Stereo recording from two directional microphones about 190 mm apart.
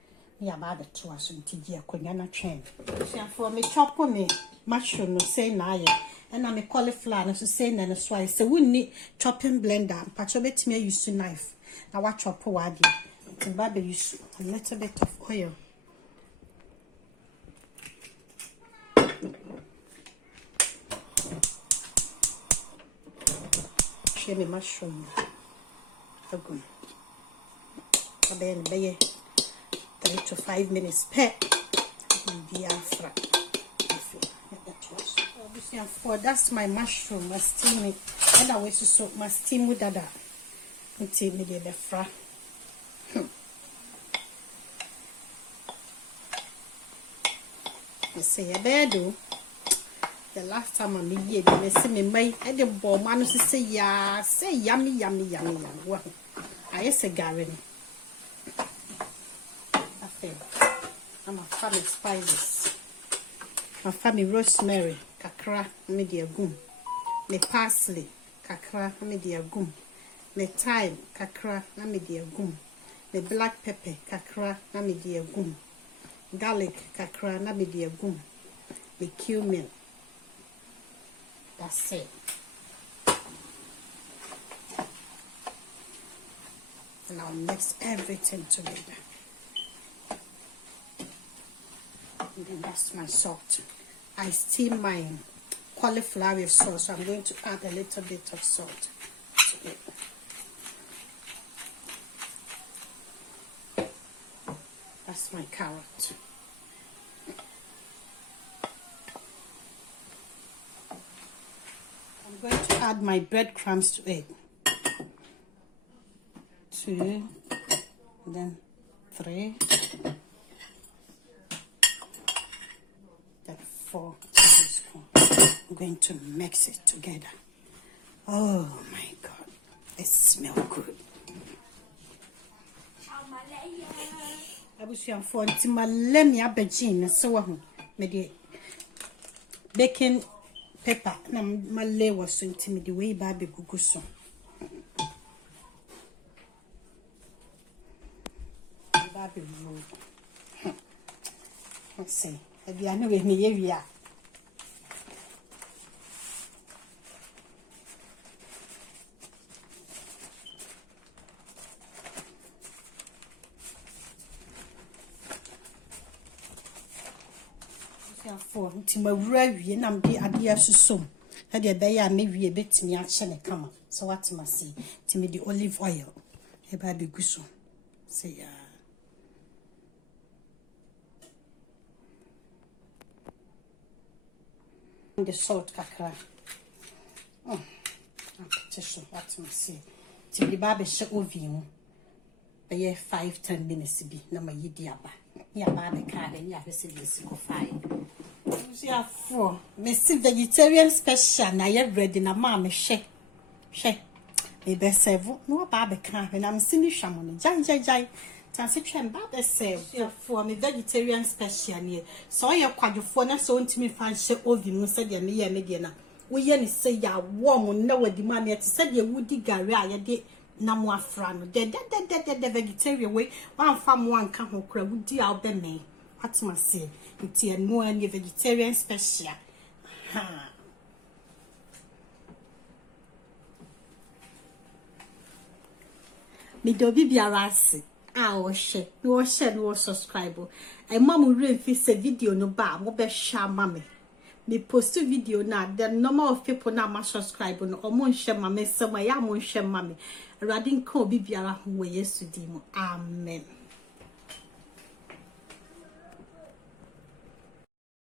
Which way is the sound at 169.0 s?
50° left (ahead or behind).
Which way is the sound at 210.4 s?
30° left (ahead or behind).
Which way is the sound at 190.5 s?
45° left (ahead or behind).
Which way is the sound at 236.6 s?
5° right (ahead or behind).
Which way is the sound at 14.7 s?
35° left (ahead or behind).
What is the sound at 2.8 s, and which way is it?
Speech, centre (ahead or behind).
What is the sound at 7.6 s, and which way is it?
Speech, 40° left (ahead or behind).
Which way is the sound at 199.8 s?
50° left (ahead or behind).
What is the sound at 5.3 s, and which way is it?
Dishes, 40° left (ahead or behind).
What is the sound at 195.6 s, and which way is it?
A woman's voice, 55° left (ahead or behind).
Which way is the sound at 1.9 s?
30° left (ahead or behind).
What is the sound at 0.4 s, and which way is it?
Speech, 25° left (ahead or behind).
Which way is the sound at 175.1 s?
55° left (ahead or behind).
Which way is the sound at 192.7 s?
55° left (ahead or behind).